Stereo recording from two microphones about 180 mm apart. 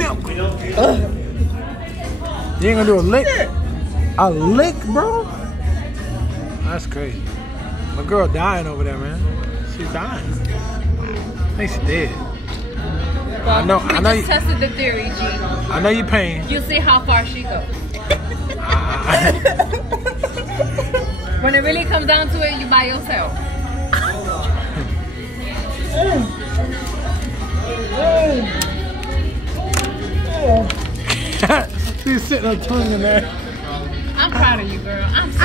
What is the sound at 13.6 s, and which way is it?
Speech, centre (ahead or behind).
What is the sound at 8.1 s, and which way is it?
Speech, centre (ahead or behind).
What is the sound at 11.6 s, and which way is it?
Speech, 5° right (ahead or behind).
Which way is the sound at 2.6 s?
5° left (ahead or behind).